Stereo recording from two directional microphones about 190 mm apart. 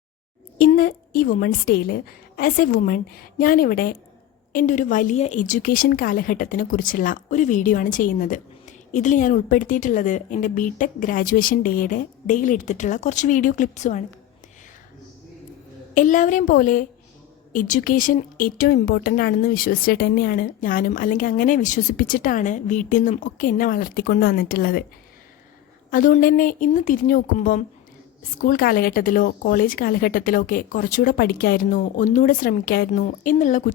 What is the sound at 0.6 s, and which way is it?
A woman's voice, 50° left (ahead or behind).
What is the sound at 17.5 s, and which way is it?
Speech, 40° left (ahead or behind).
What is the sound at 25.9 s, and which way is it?
Speech, 45° left (ahead or behind).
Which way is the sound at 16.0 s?
45° left (ahead or behind).